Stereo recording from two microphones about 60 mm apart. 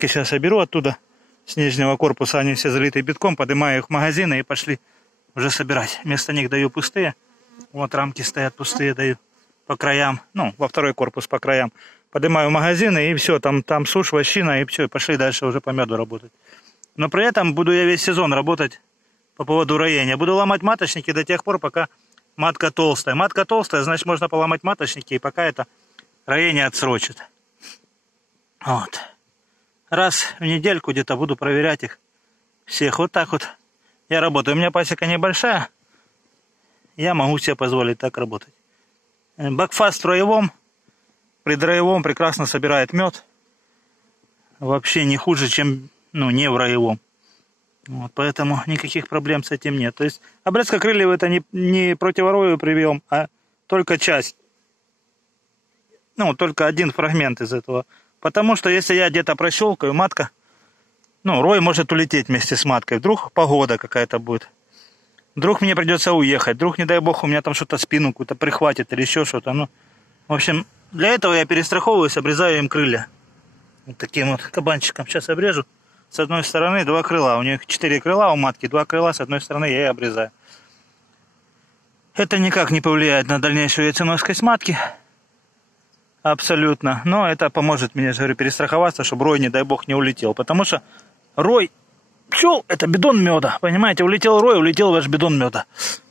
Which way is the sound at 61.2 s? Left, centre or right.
Right.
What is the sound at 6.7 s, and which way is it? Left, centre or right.
Insect, centre.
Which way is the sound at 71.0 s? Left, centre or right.
Centre.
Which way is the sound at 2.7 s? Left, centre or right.
Centre.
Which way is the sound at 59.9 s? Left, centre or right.
Right.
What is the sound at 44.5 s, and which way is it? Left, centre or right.
Speech, right.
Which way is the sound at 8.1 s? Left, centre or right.
Centre.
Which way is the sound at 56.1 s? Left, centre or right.
Right.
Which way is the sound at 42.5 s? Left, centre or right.
Right.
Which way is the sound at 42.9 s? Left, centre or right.
Right.